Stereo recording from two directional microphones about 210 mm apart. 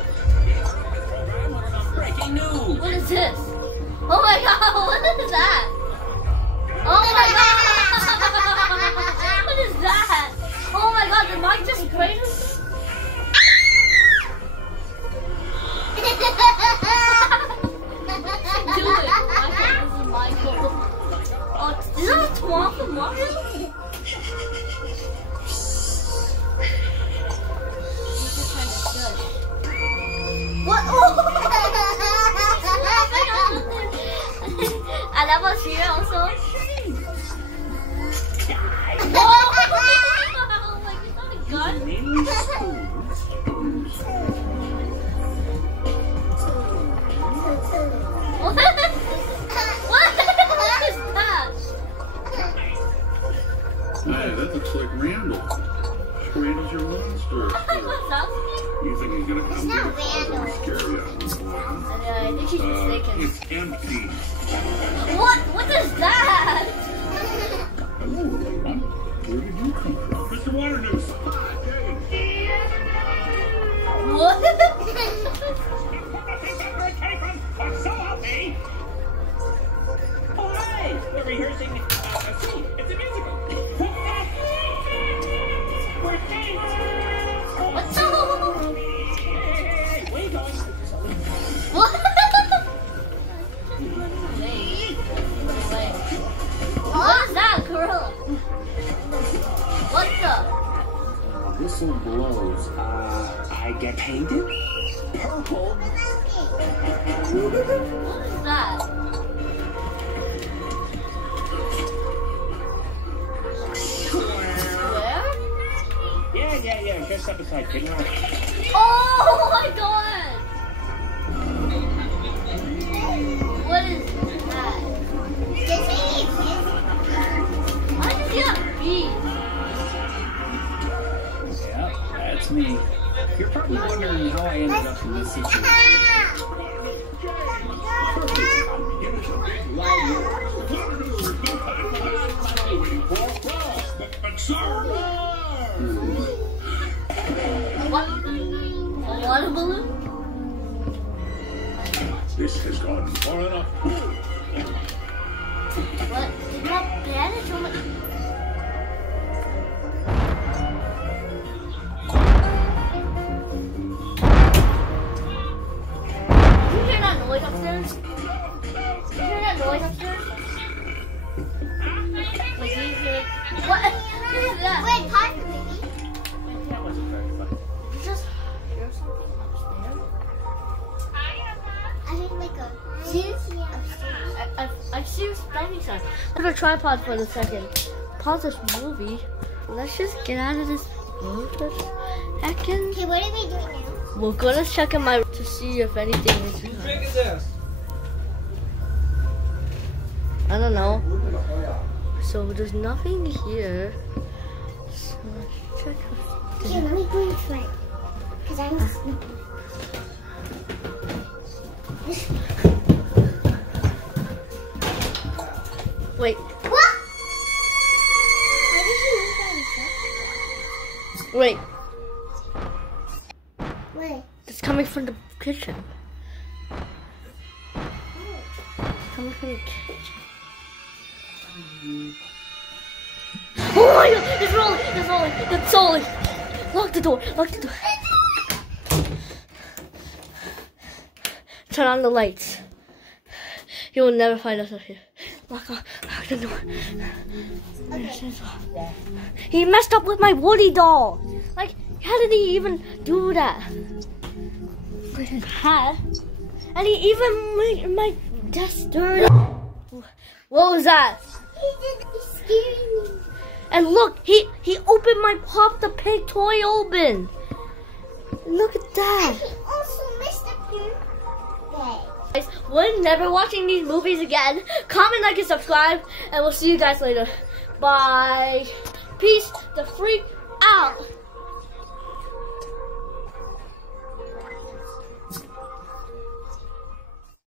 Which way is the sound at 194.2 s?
5° right (ahead or behind).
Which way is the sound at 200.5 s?
15° right (ahead or behind).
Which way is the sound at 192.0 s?
5° right (ahead or behind).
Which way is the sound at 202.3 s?
Centre (ahead or behind).